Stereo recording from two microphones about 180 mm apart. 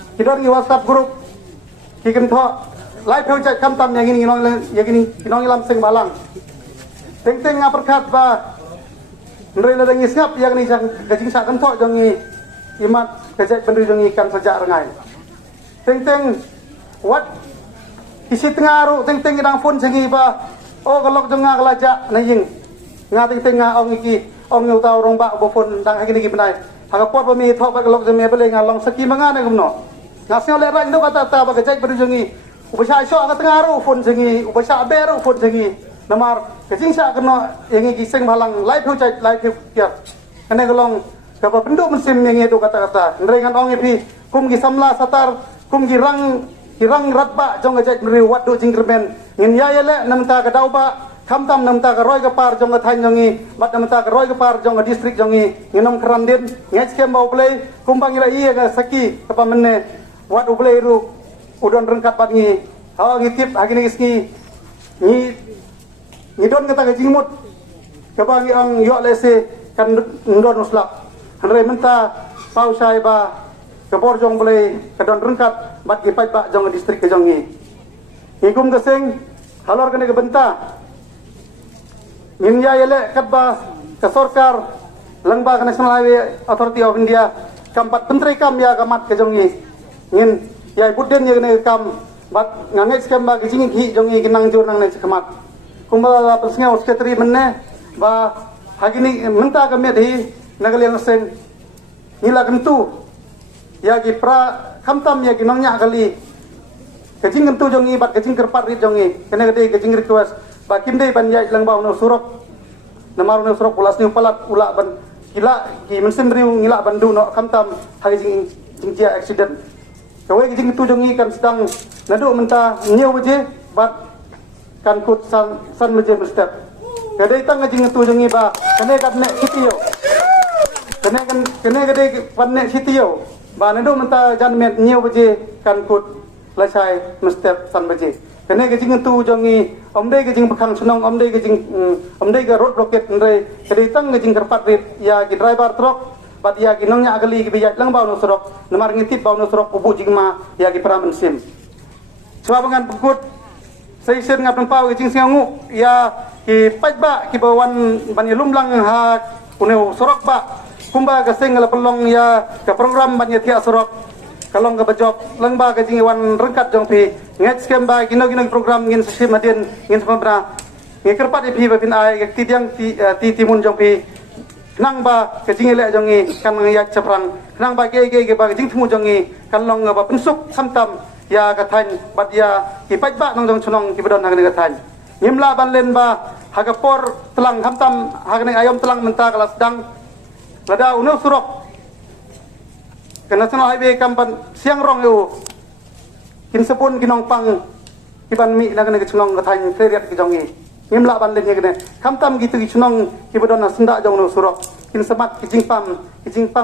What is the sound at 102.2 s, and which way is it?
Speech, 25° left (ahead or behind).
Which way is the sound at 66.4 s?
30° left (ahead or behind).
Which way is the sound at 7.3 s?
20° left (ahead or behind).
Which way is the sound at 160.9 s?
20° left (ahead or behind).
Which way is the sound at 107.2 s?
20° left (ahead or behind).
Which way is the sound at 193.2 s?
20° left (ahead or behind).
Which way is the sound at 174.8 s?
30° left (ahead or behind).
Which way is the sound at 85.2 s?
15° left (ahead or behind).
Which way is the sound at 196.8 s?
20° left (ahead or behind).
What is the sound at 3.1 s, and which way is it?
A woman's voice, 20° left (ahead or behind).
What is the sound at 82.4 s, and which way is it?
Speech, 20° left (ahead or behind).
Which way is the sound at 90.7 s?
25° left (ahead or behind).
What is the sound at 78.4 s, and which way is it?
Speech, 20° left (ahead or behind).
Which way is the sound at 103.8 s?
20° left (ahead or behind).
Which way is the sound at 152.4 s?
20° left (ahead or behind).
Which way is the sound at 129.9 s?
60° right (ahead or behind).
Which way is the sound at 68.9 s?
35° left (ahead or behind).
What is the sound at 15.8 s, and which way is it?
Speech, 20° left (ahead or behind).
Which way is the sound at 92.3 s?
25° left (ahead or behind).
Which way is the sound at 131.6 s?
25° left (ahead or behind).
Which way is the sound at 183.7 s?
15° left (ahead or behind).